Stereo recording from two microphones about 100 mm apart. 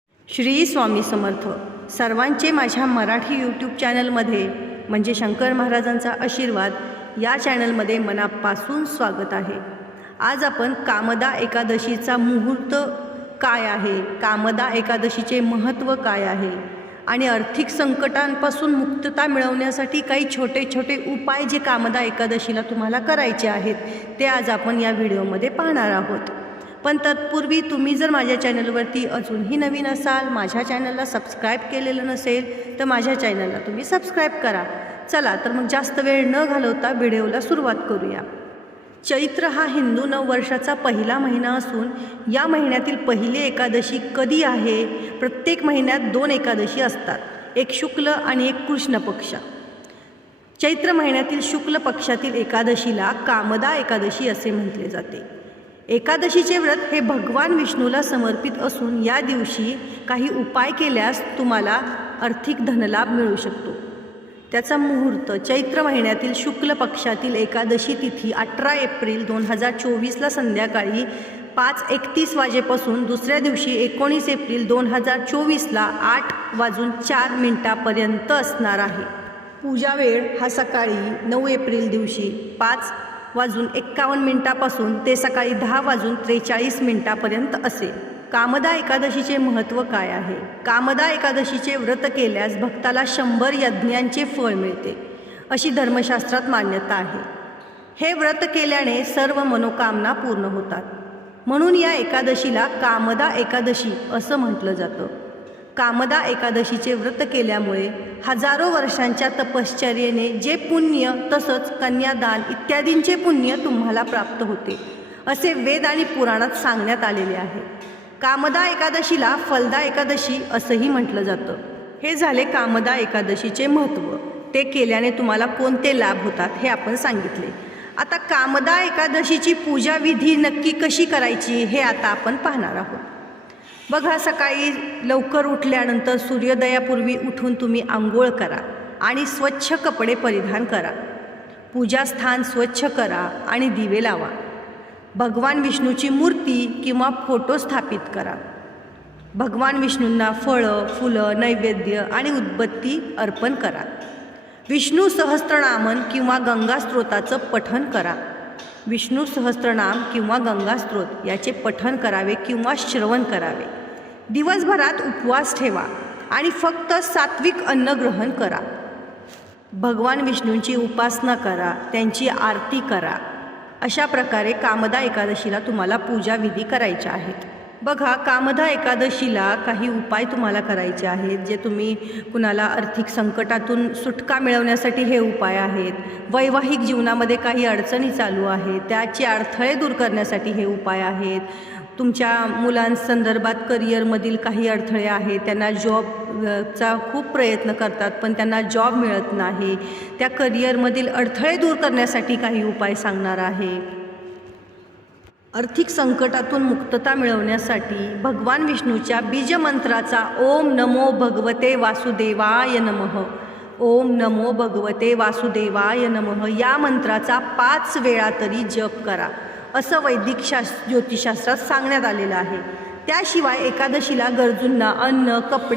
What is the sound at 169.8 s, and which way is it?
A woman's voice, 10° right (ahead or behind).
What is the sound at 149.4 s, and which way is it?
A man's voice, 10° right (ahead or behind).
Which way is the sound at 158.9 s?
15° right (ahead or behind).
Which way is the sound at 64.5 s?
15° right (ahead or behind).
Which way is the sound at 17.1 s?
15° right (ahead or behind).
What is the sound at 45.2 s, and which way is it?
A woman's voice, 15° right (ahead or behind).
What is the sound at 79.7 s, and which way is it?
A woman's voice, 35° right (ahead or behind).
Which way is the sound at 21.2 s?
25° right (ahead or behind).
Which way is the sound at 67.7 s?
20° right (ahead or behind).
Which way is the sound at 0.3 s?
15° right (ahead or behind).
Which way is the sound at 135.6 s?
10° right (ahead or behind).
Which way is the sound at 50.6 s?
15° right (ahead or behind).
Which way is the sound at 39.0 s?
15° right (ahead or behind).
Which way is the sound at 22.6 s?
15° right (ahead or behind).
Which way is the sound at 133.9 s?
15° right (ahead or behind).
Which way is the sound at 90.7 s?
15° right (ahead or behind).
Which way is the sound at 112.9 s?
20° right (ahead or behind).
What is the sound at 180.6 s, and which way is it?
A woman's voice, 25° right (ahead or behind).